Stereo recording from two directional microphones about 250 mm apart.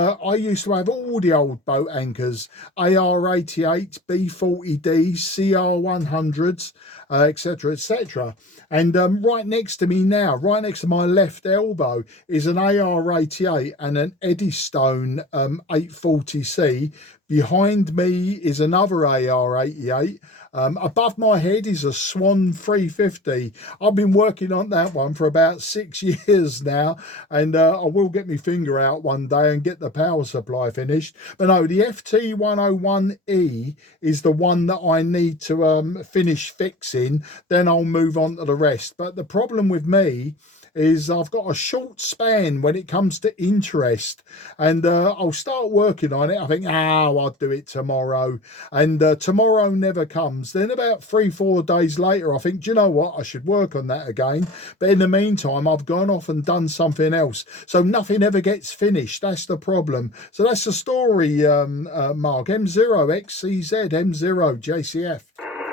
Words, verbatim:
Uh, I used to have all the old boat anchors, A R eighty-eight, B forty D, C R one hundreds, uh, et cetera, et cetera. And um, right next to me now, right next to my left elbow, is an A R eighty-eight and an Eddystone um, eight forty C. Behind me is another A R eighty-eight. Um, above my head is a Swan three fifty. I've been working on that one for about six years now, and uh, I will get my finger out one day and get the power supply finished. But no, the F T one oh one E is the one that I need to um, finish fixing. Then I'll move on to the rest. But the problem with me is I've got a short span when it comes to interest, and uh, I'll start working on it. I think, ah, oh, I'll do it tomorrow, and uh, tomorrow never comes. Then about three, four days later, I think, do you know what? I should work on that again. But in the meantime, I've gone off and done something else. So nothing ever gets finished. That's the problem. So that's the story, um, uh, Mark. M zero X C Z, M zero J C F.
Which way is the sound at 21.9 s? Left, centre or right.
Left.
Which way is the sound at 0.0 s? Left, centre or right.
Left.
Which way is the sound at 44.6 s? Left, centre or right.
Left.